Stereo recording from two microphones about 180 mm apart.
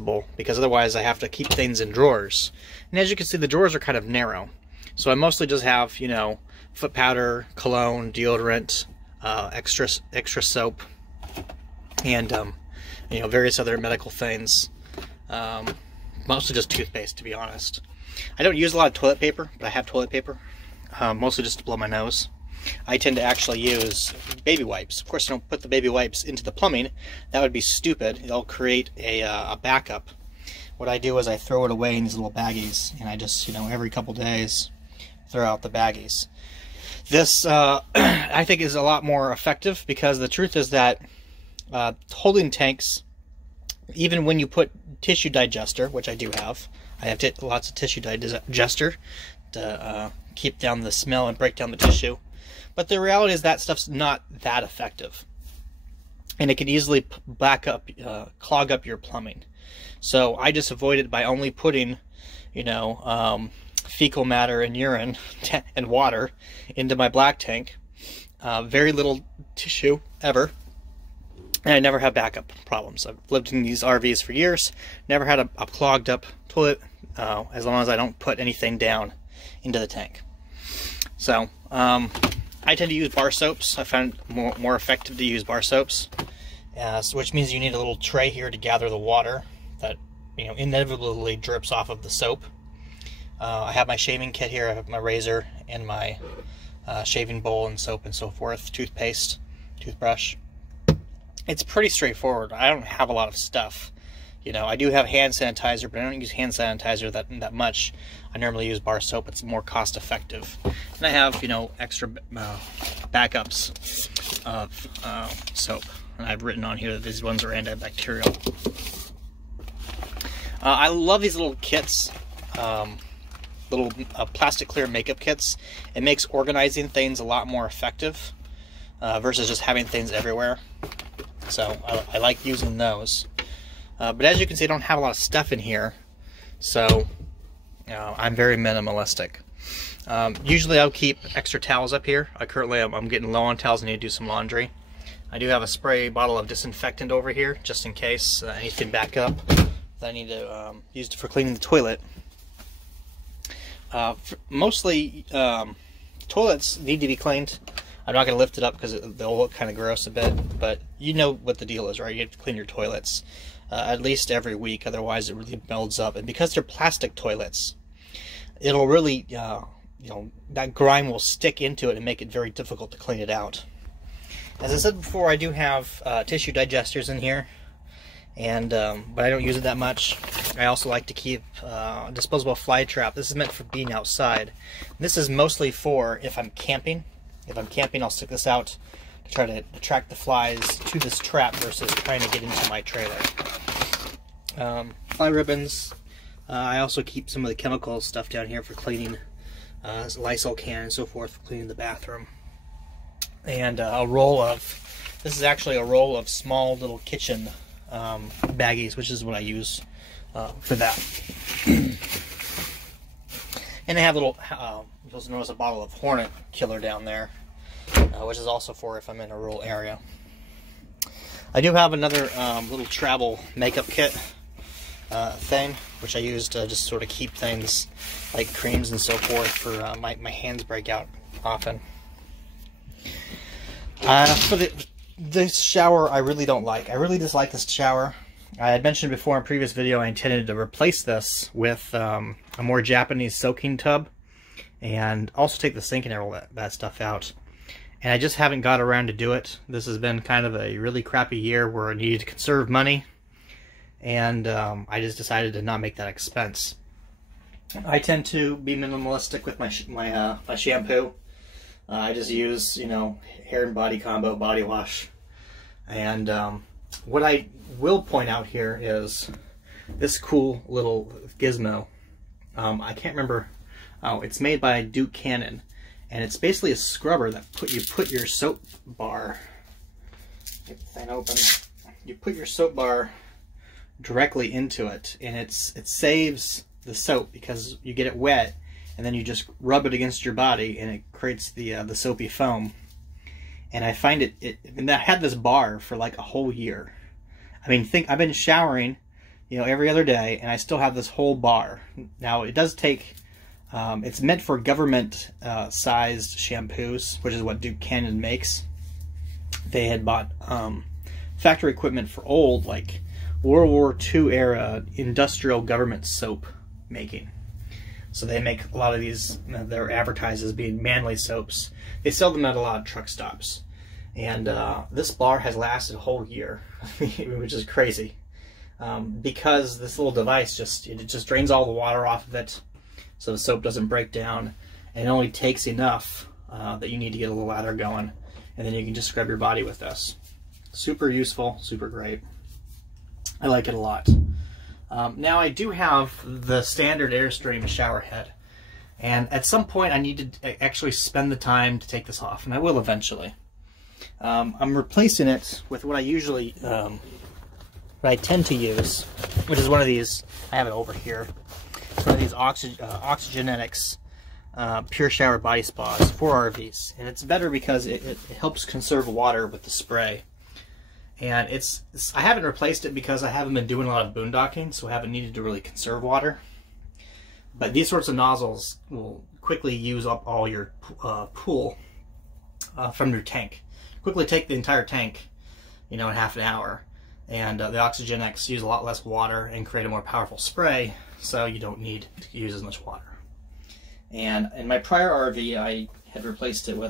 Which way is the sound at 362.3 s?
5° left (ahead or behind).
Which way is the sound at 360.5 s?
5° left (ahead or behind).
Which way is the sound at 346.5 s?
25° left (ahead or behind).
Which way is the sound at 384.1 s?
35° left (ahead or behind).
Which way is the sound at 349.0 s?
35° left (ahead or behind).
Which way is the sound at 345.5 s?
10° right (ahead or behind).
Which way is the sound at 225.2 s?
Centre (ahead or behind).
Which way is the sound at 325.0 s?
20° right (ahead or behind).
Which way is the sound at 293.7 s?
15° left (ahead or behind).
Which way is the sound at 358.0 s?
40° left (ahead or behind).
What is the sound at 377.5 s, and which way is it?
Speech, 30° left (ahead or behind).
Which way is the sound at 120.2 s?
5° left (ahead or behind).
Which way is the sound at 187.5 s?
5° right (ahead or behind).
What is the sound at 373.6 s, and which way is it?
Speech, 30° left (ahead or behind).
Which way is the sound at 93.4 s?
Centre (ahead or behind).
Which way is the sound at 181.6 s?
25° right (ahead or behind).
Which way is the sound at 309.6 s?
10° left (ahead or behind).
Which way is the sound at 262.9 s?
25° right (ahead or behind).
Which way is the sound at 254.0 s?
10° right (ahead or behind).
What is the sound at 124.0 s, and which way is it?
Speech, 5° left (ahead or behind).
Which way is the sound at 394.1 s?
25° left (ahead or behind).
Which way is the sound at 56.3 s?
5° left (ahead or behind).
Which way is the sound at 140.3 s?
Centre (ahead or behind).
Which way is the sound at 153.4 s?
5° left (ahead or behind).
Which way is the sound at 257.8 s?
20° right (ahead or behind).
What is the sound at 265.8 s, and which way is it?
Speech, 25° right (ahead or behind).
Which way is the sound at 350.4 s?
35° left (ahead or behind).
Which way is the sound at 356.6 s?
35° left (ahead or behind).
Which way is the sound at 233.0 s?
25° left (ahead or behind).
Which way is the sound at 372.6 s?
30° left (ahead or behind).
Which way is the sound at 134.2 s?
5° left (ahead or behind).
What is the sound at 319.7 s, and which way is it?
Speech, 5° left (ahead or behind).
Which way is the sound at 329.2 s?
20° right (ahead or behind).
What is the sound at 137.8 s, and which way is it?
Speech, 5° left (ahead or behind).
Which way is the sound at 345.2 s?
25° right (ahead or behind).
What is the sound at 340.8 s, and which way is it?
Speech, 25° right (ahead or behind).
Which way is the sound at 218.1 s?
5° left (ahead or behind).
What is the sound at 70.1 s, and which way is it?
Speech, 5° left (ahead or behind).